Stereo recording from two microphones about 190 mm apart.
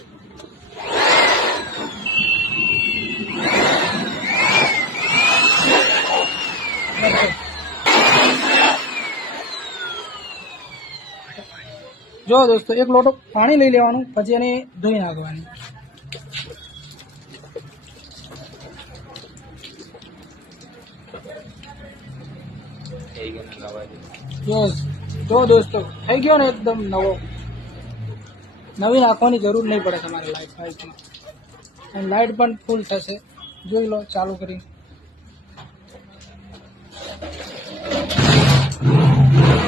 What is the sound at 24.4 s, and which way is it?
Speech, 25° left (ahead or behind).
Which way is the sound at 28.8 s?
25° left (ahead or behind).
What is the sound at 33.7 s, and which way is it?
Speech, 20° left (ahead or behind).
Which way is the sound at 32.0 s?
30° left (ahead or behind).